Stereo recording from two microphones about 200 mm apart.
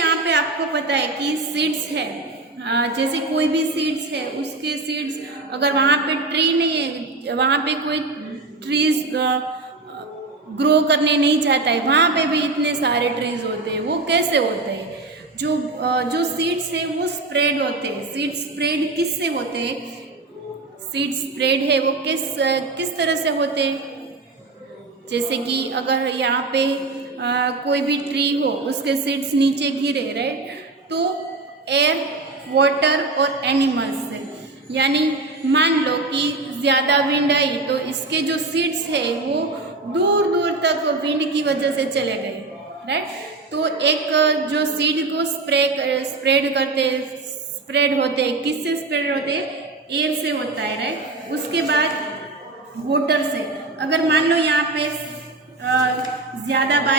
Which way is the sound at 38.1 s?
60° right (ahead or behind).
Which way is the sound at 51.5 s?
60° right (ahead or behind).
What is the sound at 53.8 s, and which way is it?
A woman's voice, 60° right (ahead or behind).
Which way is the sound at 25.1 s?
60° right (ahead or behind).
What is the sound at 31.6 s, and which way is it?
A woman's voice, 60° right (ahead or behind).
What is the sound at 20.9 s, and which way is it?
A woman's voice, 60° right (ahead or behind).